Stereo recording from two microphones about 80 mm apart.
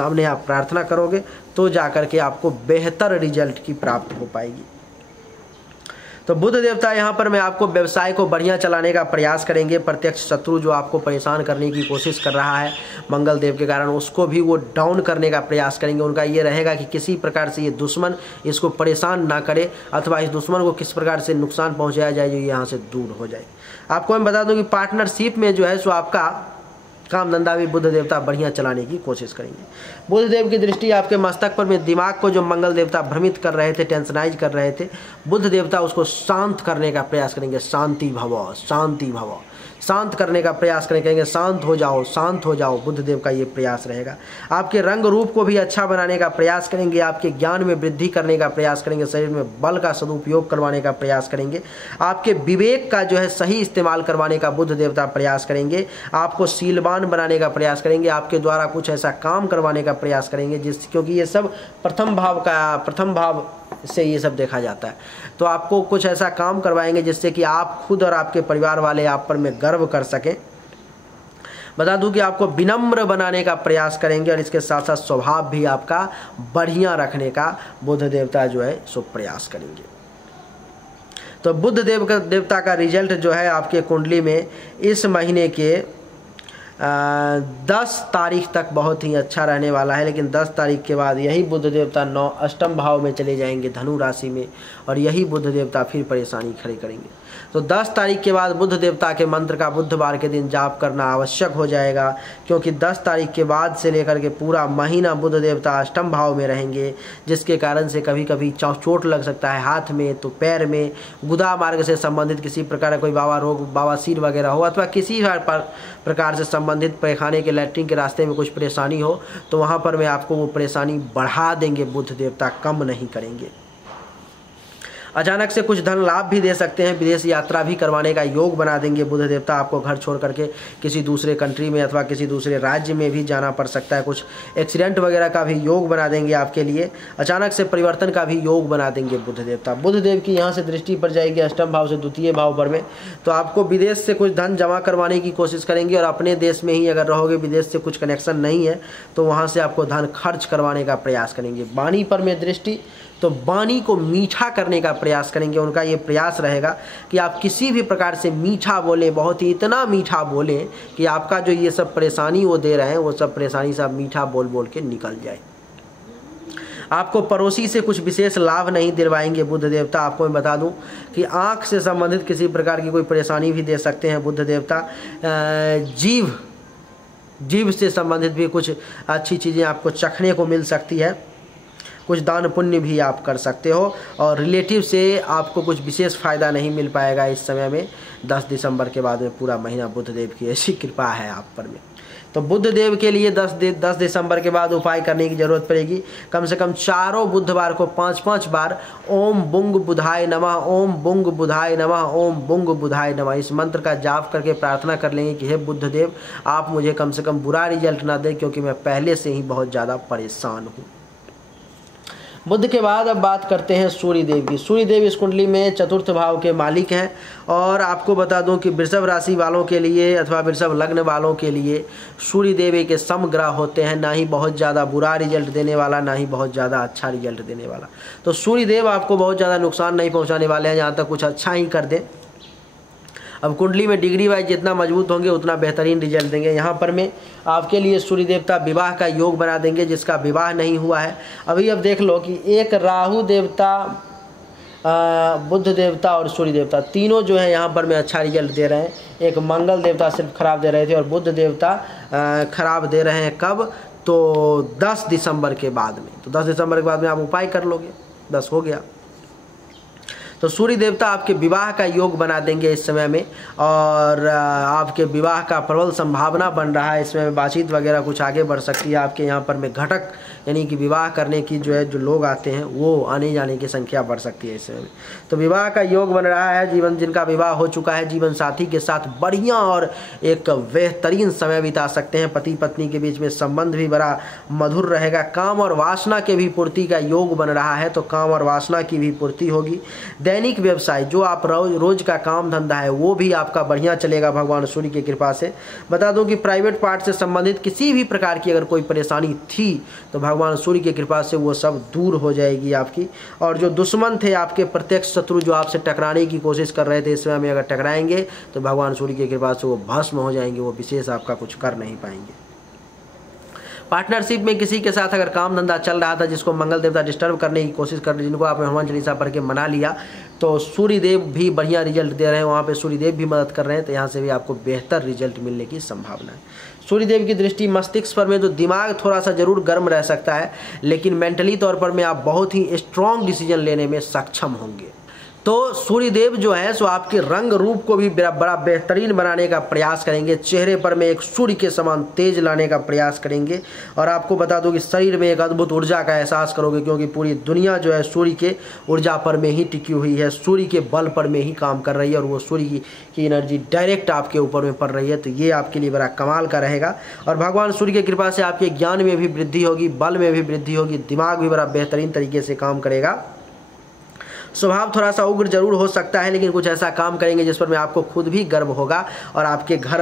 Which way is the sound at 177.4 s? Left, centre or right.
Centre.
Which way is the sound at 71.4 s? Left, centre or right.
Centre.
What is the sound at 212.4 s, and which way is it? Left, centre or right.
Speech, centre.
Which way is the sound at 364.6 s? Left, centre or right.
Centre.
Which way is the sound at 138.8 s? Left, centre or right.
Centre.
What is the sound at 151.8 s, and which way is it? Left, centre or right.
Speech, centre.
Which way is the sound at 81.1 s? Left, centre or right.
Centre.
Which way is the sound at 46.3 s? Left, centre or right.
Centre.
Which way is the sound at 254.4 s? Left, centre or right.
Centre.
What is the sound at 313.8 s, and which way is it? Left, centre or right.
Speech, centre.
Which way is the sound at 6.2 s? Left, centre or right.
Centre.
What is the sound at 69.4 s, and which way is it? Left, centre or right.
A man's voice, centre.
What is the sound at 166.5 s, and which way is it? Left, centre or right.
Speech, centre.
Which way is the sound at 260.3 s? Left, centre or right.
Centre.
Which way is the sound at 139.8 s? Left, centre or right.
Centre.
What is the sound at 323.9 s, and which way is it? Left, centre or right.
Speech, centre.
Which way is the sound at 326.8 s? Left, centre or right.
Centre.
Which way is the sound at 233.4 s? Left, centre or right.
Centre.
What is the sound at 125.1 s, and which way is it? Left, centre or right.
A man's voice, centre.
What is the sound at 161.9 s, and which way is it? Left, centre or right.
Speech, centre.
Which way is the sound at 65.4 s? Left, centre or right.
Centre.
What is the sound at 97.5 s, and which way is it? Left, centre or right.
A man's voice, centre.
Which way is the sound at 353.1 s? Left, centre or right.
Centre.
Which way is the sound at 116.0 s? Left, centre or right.
Centre.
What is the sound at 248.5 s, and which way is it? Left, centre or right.
Speech, centre.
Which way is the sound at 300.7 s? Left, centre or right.
Centre.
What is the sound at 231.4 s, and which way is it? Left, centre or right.
A man's voice, centre.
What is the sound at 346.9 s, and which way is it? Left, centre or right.
A man's voice, centre.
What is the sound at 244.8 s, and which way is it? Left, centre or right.
Speech, centre.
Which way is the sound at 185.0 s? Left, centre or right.
Centre.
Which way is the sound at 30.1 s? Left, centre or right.
Centre.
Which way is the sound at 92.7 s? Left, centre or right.
Centre.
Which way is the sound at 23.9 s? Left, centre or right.
Centre.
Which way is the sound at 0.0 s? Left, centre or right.
Centre.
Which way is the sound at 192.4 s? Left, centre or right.
Centre.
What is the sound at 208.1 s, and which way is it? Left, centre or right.
Speech, centre.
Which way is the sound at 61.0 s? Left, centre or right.
Centre.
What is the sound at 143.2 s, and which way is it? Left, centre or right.
Speech, centre.